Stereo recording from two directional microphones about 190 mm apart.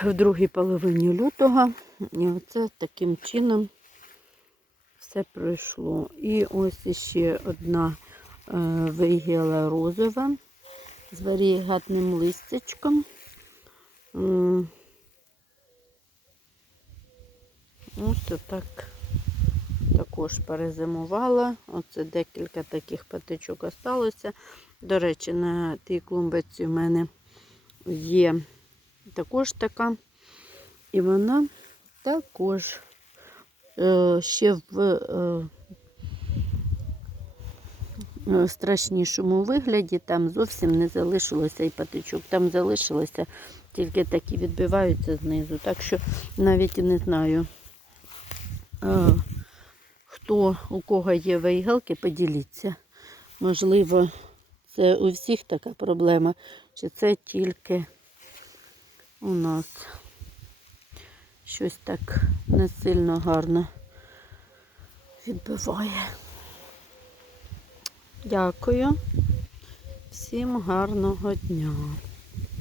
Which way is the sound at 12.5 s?
15° right (ahead or behind).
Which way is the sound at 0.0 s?
5° right (ahead or behind).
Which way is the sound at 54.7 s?
30° right (ahead or behind).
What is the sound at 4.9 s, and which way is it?
Speech, 5° right (ahead or behind).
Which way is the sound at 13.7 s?
10° right (ahead or behind).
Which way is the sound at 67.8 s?
Centre (ahead or behind).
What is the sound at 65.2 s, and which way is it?
Speech, 20° right (ahead or behind).